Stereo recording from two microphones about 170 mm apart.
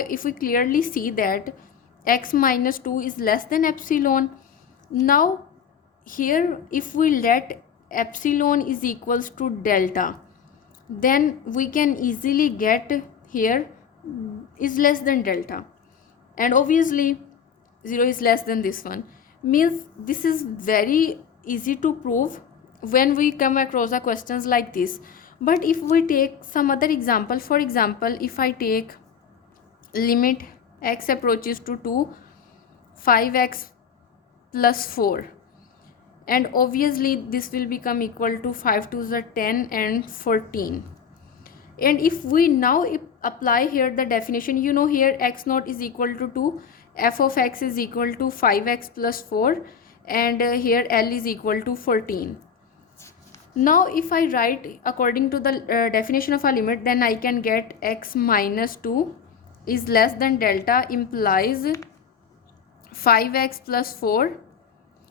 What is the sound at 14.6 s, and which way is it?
A woman's voice, 50° left (ahead or behind).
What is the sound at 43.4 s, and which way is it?
A woman's voice, 55° left (ahead or behind).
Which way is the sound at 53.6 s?
50° left (ahead or behind).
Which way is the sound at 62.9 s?
60° left (ahead or behind).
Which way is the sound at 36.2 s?
55° left (ahead or behind).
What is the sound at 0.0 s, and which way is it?
A woman's voice, 55° left (ahead or behind).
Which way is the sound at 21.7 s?
50° left (ahead or behind).